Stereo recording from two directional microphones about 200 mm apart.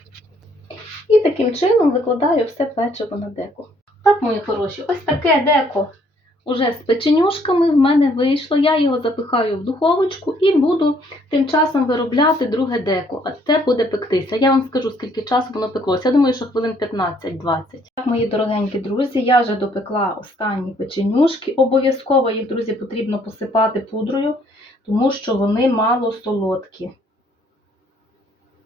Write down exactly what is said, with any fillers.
І таким чином викладаю все печиво на деко. Так, мої хороші, ось таке деко уже з печенюшками в мене вийшло. Я його запихаю в духовочку і буду тим часом виробляти друге деко. А це буде пектися. Я вам скажу, скільки часу воно пеклося. Я думаю, що хвилин п'ятнадцять-двадцять. Так, мої дорогенькі друзі, я вже допекла останні печенюшки. Обов'язково їх, друзі, потрібно посипати пудрою, тому що вони мало солодкі.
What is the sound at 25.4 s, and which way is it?
Speech, 20° left (ahead or behind).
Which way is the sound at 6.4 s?
25° left (ahead or behind).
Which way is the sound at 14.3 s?
20° left (ahead or behind).